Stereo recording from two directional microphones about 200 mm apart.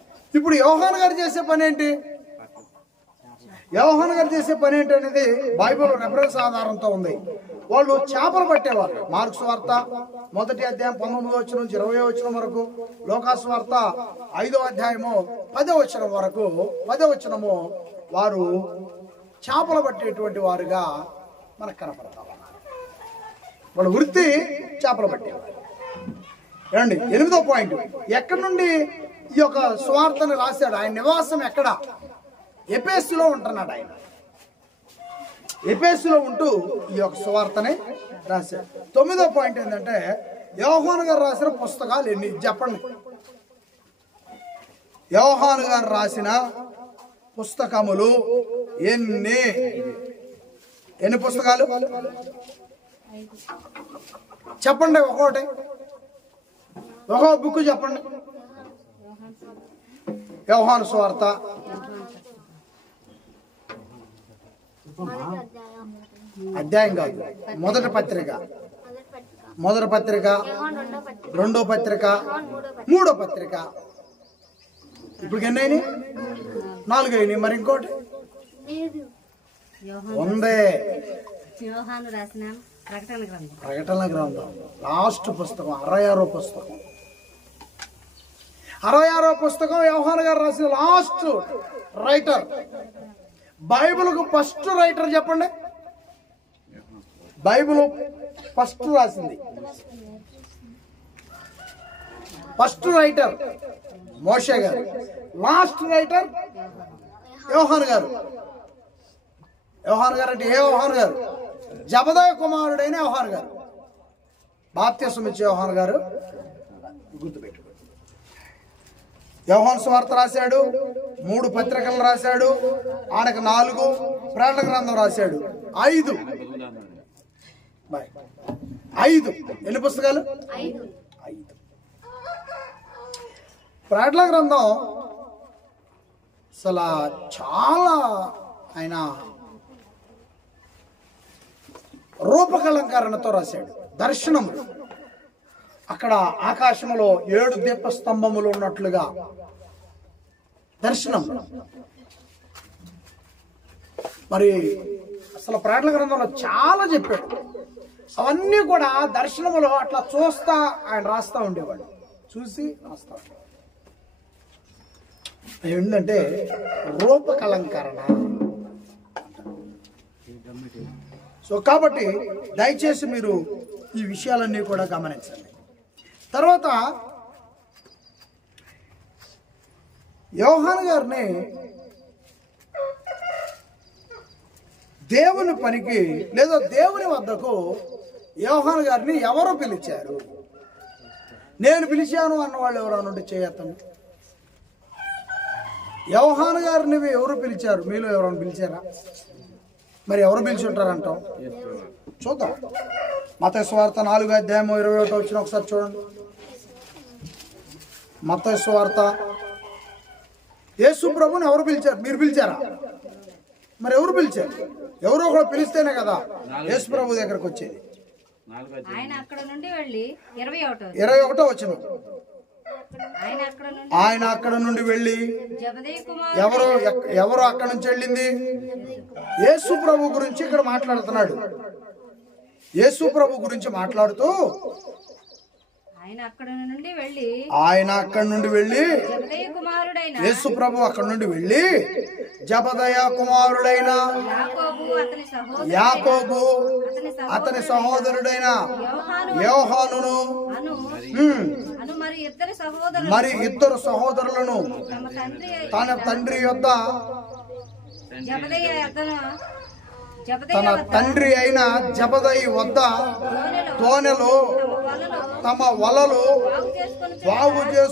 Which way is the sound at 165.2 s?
Centre (ahead or behind).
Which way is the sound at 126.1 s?
45° right (ahead or behind).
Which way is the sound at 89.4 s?
Centre (ahead or behind).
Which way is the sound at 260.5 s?
Centre (ahead or behind).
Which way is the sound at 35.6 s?
5° left (ahead or behind).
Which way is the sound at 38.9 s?
Centre (ahead or behind).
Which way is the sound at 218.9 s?
55° left (ahead or behind).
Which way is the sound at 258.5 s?
55° left (ahead or behind).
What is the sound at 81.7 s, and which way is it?
A woman's voice, 55° left (ahead or behind).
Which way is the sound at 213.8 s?
Centre (ahead or behind).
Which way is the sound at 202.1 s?
Centre (ahead or behind).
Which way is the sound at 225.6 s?
55° left (ahead or behind).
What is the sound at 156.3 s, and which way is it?
A woman's voice, 5° left (ahead or behind).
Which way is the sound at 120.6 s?
40° right (ahead or behind).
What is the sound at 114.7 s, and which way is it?
A man's voice, centre (ahead or behind).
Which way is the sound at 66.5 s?
Centre (ahead or behind).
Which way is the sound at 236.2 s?
55° left (ahead or behind).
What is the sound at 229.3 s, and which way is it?
A man's voice, centre (ahead or behind).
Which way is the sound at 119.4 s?
Centre (ahead or behind).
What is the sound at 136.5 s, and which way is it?
Speech, centre (ahead or behind).